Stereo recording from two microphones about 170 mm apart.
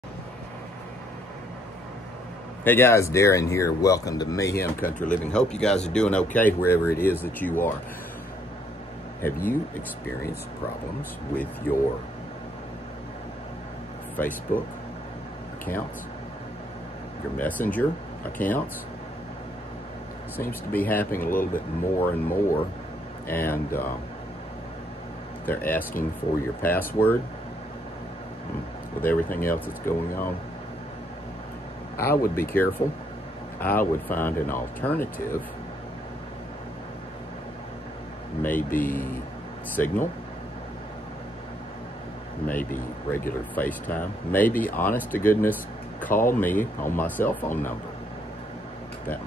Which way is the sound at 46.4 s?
10° left (ahead or behind).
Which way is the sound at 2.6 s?
10° left (ahead or behind).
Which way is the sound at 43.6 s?
10° left (ahead or behind).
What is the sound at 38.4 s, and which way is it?
Speech, 10° left (ahead or behind).